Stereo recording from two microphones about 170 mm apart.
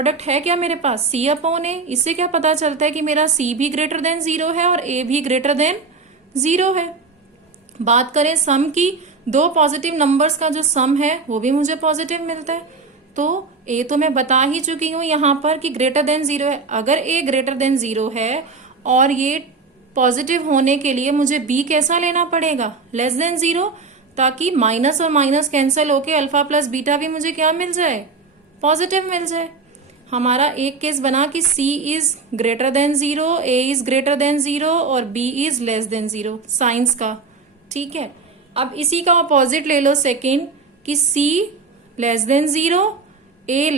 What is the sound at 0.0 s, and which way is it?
A woman's voice, 40° right (ahead or behind).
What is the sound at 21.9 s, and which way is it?
A woman's voice, 45° right (ahead or behind).